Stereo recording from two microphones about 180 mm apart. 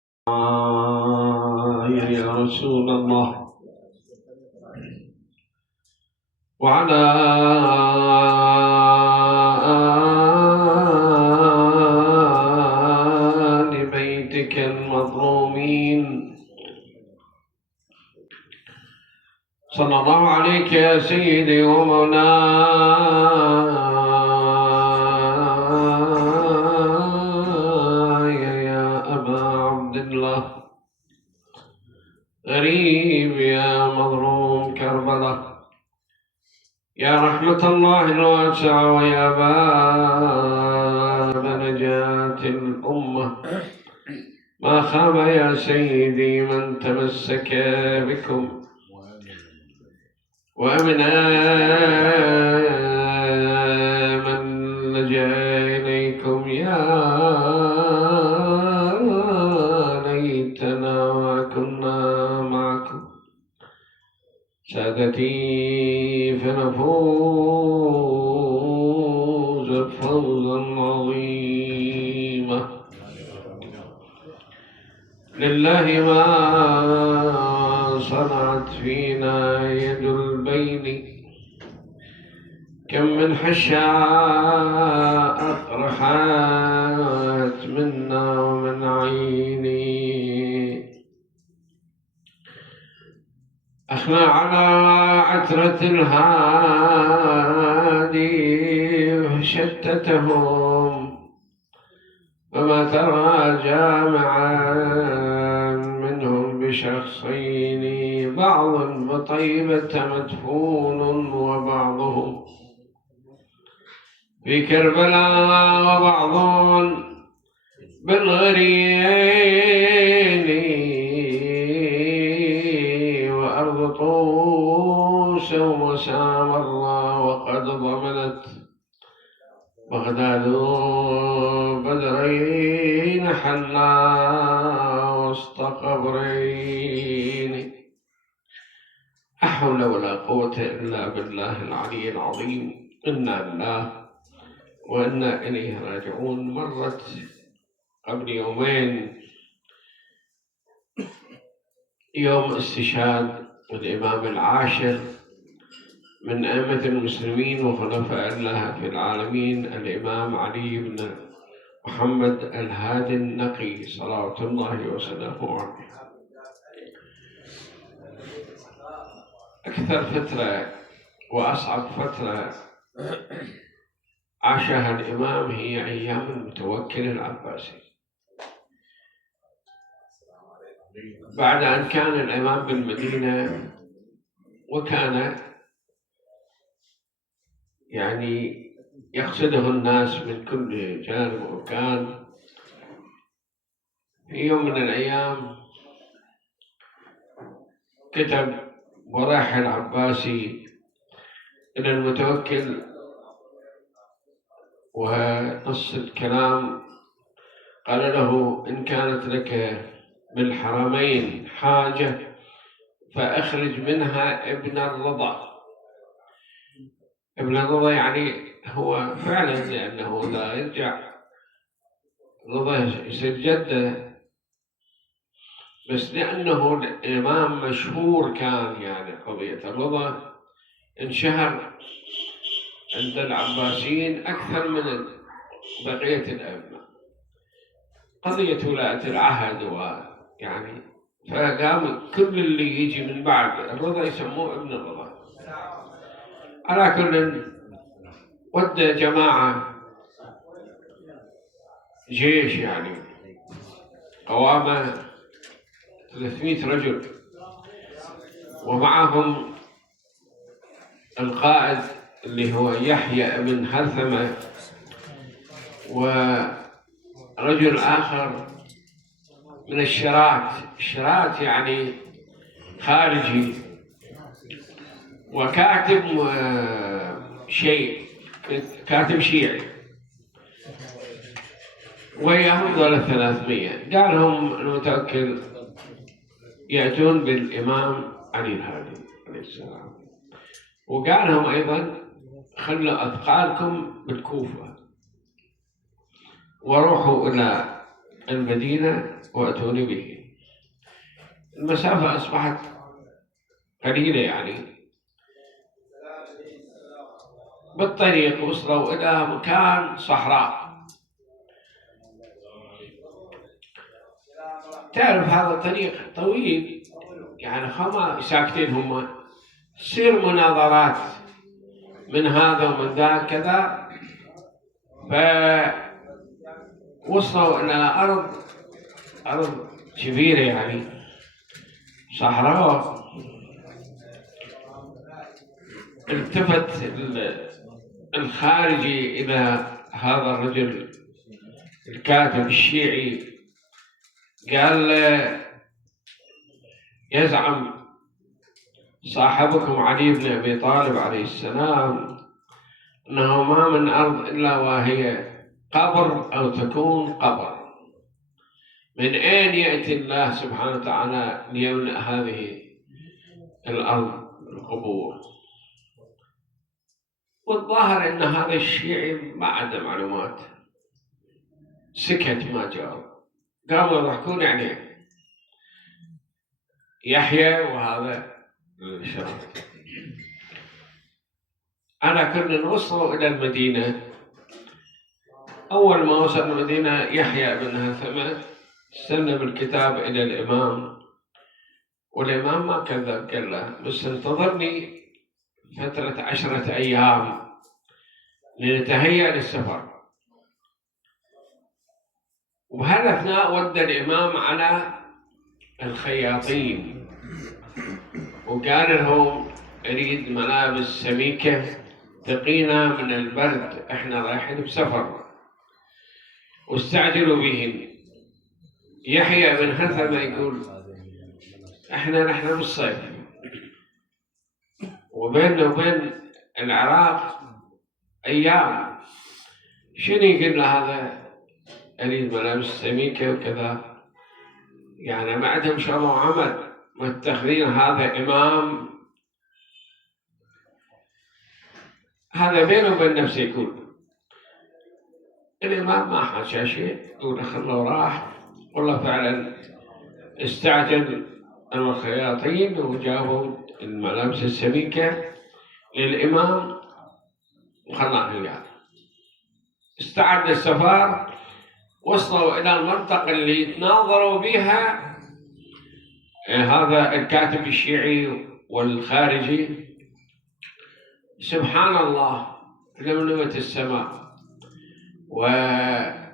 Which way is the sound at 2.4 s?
40° left (ahead or behind).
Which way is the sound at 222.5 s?
45° left (ahead or behind).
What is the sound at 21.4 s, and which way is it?
Mantra, 40° left (ahead or behind).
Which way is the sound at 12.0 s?
40° left (ahead or behind).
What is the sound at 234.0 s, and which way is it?
Speech, 40° left (ahead or behind).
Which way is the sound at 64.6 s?
45° left (ahead or behind).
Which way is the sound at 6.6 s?
40° left (ahead or behind).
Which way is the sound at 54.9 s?
40° left (ahead or behind).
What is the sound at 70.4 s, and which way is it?
Mantra, 40° left (ahead or behind).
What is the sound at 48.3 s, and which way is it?
Speech, 40° left (ahead or behind).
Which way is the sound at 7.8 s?
40° left (ahead or behind).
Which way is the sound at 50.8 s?
45° left (ahead or behind).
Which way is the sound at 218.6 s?
40° left (ahead or behind).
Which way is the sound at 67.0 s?
40° left (ahead or behind).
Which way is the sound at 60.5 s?
40° left (ahead or behind).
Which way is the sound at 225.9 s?
40° left (ahead or behind).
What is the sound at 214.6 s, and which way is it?
Speech, 40° left (ahead or behind).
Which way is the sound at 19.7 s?
45° left (ahead or behind).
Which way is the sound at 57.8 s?
40° left (ahead or behind).